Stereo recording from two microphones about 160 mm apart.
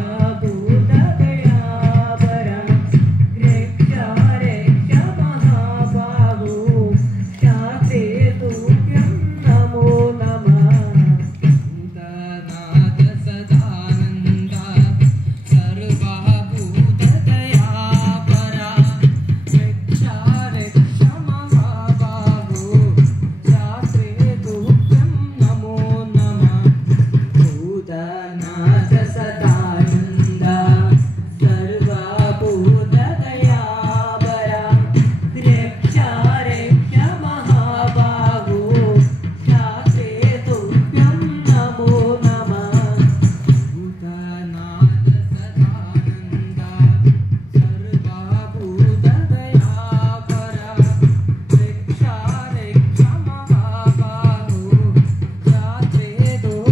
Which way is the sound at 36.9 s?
40° left (ahead or behind).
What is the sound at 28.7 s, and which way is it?
Music, 25° left (ahead or behind).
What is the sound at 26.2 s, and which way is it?
Music, 15° left (ahead or behind).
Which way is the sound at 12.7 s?
65° right (ahead or behind).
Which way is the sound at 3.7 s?
60° right (ahead or behind).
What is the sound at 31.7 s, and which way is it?
Music, 35° left (ahead or behind).